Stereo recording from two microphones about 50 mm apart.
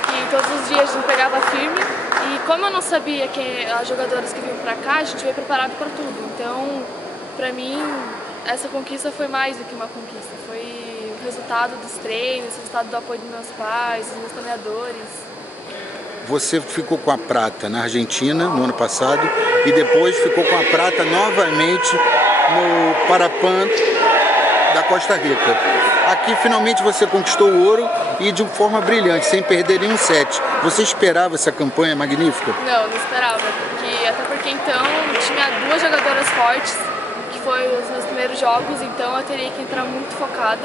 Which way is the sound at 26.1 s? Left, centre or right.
Centre.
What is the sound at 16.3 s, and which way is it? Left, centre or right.
A man's voice, centre.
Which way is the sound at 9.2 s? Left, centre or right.
Centre.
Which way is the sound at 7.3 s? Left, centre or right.
Centre.